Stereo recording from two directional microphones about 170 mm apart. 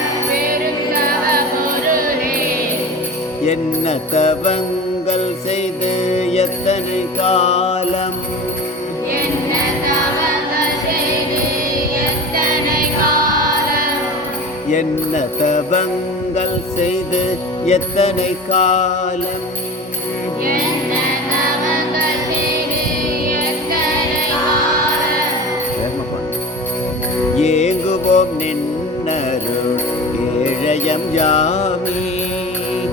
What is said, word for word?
என்ன தவங்கள் செய்து எத்தனை காலம் என்ன தவங்கள் செய்து எத்தனை காலம் என்ன தவங்கள் செய்து எத்தனை காலம் என்ன தவங்கள் செய்து எத்தனை காலம் ஏங்குவோம் நின்னருள் ஏழையம் யாமே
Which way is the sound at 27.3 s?
40° left (ahead or behind).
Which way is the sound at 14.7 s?
45° left (ahead or behind).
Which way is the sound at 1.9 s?
55° right (ahead or behind).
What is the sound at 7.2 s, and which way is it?
Music, 40° left (ahead or behind).